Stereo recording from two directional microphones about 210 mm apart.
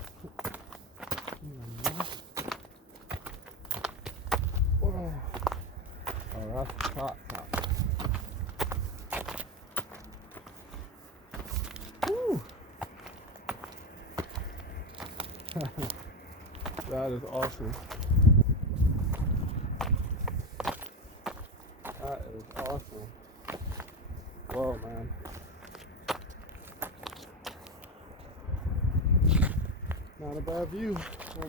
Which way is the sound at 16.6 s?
Centre (ahead or behind).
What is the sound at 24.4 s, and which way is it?
Speech, 10° right (ahead or behind).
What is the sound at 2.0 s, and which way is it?
Clip-clop, 20° right (ahead or behind).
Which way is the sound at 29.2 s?
5° right (ahead or behind).